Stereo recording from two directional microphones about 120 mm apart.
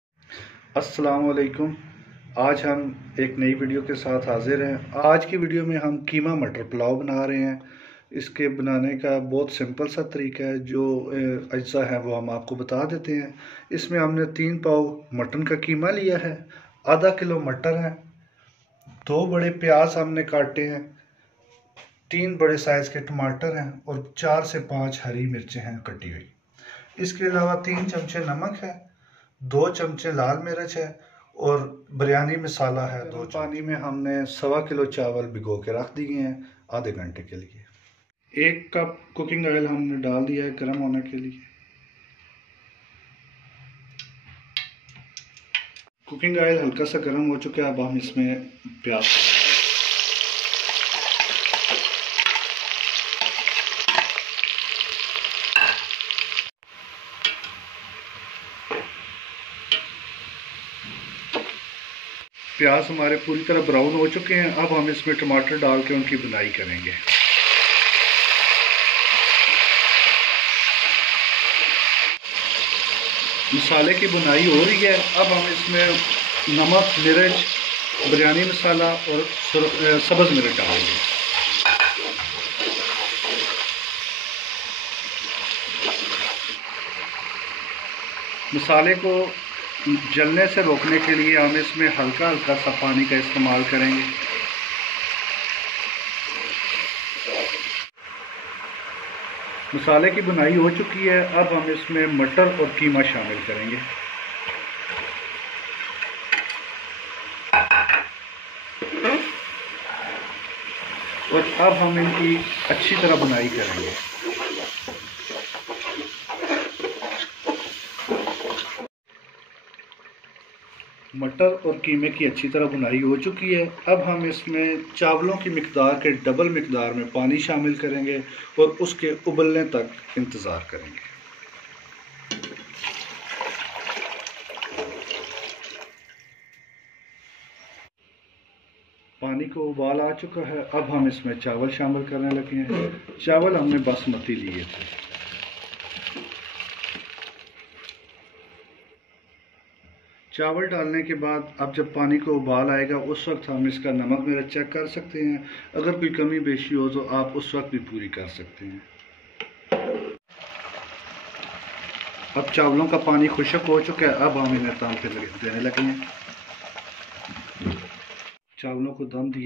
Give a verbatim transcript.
अस्सलामुअलैकुम। आज हम एक नई वीडियो के साथ हाजिर हैं। आज की वीडियो में हम कीमा मटर पुलाव बना रहे हैं। इसके बनाने का बहुत सिंपल सा तरीका है, जो अज्जा है वो हम आपको बता देते हैं। इसमें हमने तीन पाव मटन का कीमा लिया है, आधा किलो मटर है, दो बड़े प्याज हमने काटे हैं, तीन बड़े साइज़ के टमाटर हैं और चार से पाँच हरी मिर्चें हैं कटी हुई। इसके अलावा तीन चमचे नमक है, दो चमचे लाल मिर्च है और बिरयानी मसाला है दो। पानी में हमने सवा किलो चावल भिगो के रख दिए हैं आधे घंटे के लिए। एक कप कुकिंग ऑयल हमने डाल दिया है गर्म होने के लिए। कुकिंग ऑयल हल्का सा गर्म हो चुका है। अब हम इसमें प्याज प्याज हमारे पूरी तरह ब्राउन हो चुके हैं। अब हम इसमें टमाटर डाल के उनकी बुनाई करेंगे। मसाले की बुनाई हो रही है। अब हम इसमें नमक, मिर्च, बिरयानी मसाला और सब्ज़ मिर्च डालेंगे। मसाले को जलने से रोकने के लिए हम इसमें हल्का हल्का सा पानी का इस्तेमाल करेंगे। मसाले की बुनाई हो चुकी है। अब हम इसमें मटर और कीमा शामिल करेंगे। और अब हम इनकी अच्छी तरह बुनाई करेंगे। मटर और कीमे की अच्छी तरह बुनाई हो चुकी है। अब हम इसमें चावलों की मिकदार के डबल मिकदार में पानी शामिल करेंगे और उसके उबलने तक इंतज़ार करेंगे। पानी को उबाल आ चुका है। अब हम इसमें चावल शामिल करने लगे हैं। चावल हमने बासमती लिए थे। चावल डालने के बाद अब जब पानी को उबाल आएगा उस वक्त हम इसका नमक मिर्च चेक कर सकते हैं। अगर कोई कमी बेशी हो तो आप उस वक्त भी पूरी कर सकते हैं। अब चावलों का पानी खुश्क हो चुका है। अब हम इन्हें दम पे देने लगे हैं। चावलों को दम दिए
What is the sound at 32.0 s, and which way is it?
Speech, 30° left (ahead or behind).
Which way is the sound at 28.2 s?
10° left (ahead or behind).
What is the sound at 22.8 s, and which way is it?
Speech, 30° left (ahead or behind).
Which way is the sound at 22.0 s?
45° left (ahead or behind).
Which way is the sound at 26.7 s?
40° left (ahead or behind).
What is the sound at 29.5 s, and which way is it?
Speech, 25° left (ahead or behind).